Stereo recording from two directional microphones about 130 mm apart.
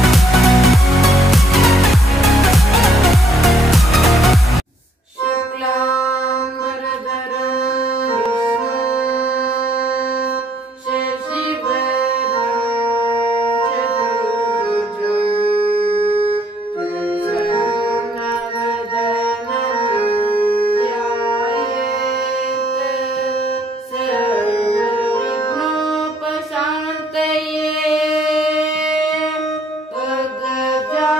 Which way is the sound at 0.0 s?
Centre (ahead or behind).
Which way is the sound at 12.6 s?
20° right (ahead or behind).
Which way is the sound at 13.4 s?
40° left (ahead or behind).